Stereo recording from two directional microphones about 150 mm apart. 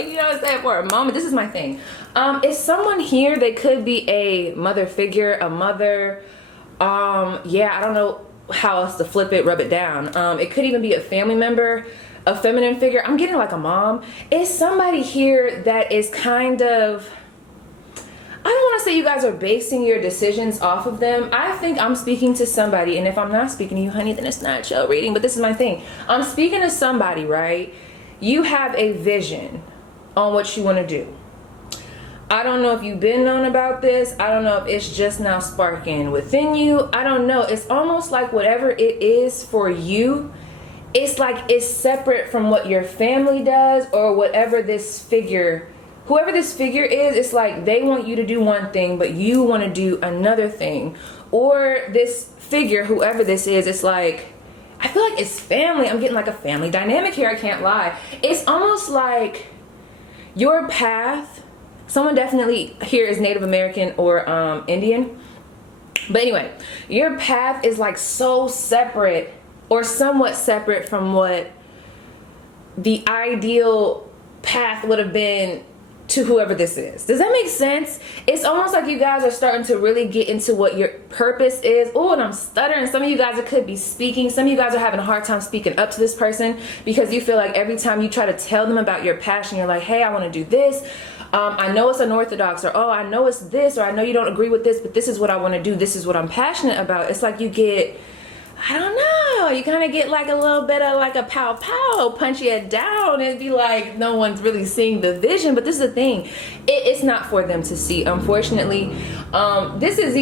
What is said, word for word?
You know what I'm saying? For a moment, this is my thing. Um, is someone here that could be a mother figure, a mother? Um, yeah, I don't know how else to flip it, rub it down. Um, it could even be a family member, a feminine figure. I'm getting like a mom. Is somebody here that is kind of, I don't want to say you guys are basing your decisions off of them. I think I'm speaking to somebody, and if I'm not speaking to you, honey, then it's not your reading, but this is my thing. I'm speaking to somebody, right? You have a vision on what you want to do. I don't know if you've been known about this. I don't know if it's just now sparking within you. I don't know. It's almost like whatever it is for you, it's like it's separate from what your family does or whatever this figure, whoever this figure is. It's like they want you to do one thing, but you want to do another thing. Or this figure, whoever this is, it's like, I feel like it's family. I'm getting like a family dynamic here. I can't lie. It's almost like your path. Someone definitely here is Native American or um, Indian. But anyway, your path is like so separate or somewhat separate from what the ideal path would have been to whoever this is. Does that make sense? It's almost like you guys are starting to really get into what your purpose is. Oh, and I'm stuttering. Some of you guys could be speaking. Some of you guys are having a hard time speaking up to this person because you feel like every time you try to tell them about your passion, you're like, hey, I want to do this. Um, I know it's unorthodox, or oh, I know it's this, or I know you don't agree with this, but this is what I want to do. This is what I'm passionate about. It's like you get, I don't know, you kind of get like a little bit of like a pow pow, punch you down and be like, no one's really seeing the vision. But this is the thing, it, it's not for them to see, unfortunately. Um, this is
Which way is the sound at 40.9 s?
40° left (ahead or behind).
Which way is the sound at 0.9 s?
30° left (ahead or behind).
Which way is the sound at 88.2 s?
40° left (ahead or behind).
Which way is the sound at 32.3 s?
40° left (ahead or behind).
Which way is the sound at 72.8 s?
40° left (ahead or behind).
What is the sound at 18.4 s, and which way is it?
A woman's voice, 40° left (ahead or behind).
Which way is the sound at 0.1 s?
30° left (ahead or behind).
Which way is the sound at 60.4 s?
40° left (ahead or behind).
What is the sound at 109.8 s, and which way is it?
A woman's voice, 35° left (ahead or behind).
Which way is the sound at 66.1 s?
40° left (ahead or behind).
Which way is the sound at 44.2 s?
40° left (ahead or behind).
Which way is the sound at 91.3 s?
40° left (ahead or behind).